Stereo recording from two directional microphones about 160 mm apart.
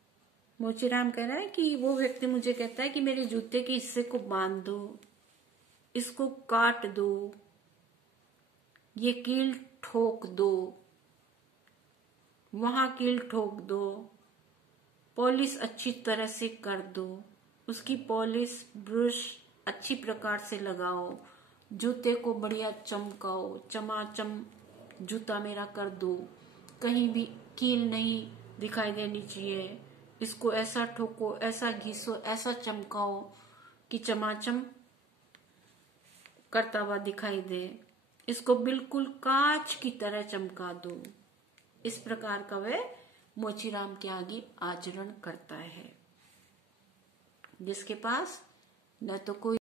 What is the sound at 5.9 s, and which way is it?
Speech, 15° left (ahead or behind).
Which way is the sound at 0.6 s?
15° left (ahead or behind).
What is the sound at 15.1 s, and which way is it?
Speech, 15° left (ahead or behind).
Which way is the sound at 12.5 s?
15° left (ahead or behind).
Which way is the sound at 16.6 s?
15° left (ahead or behind).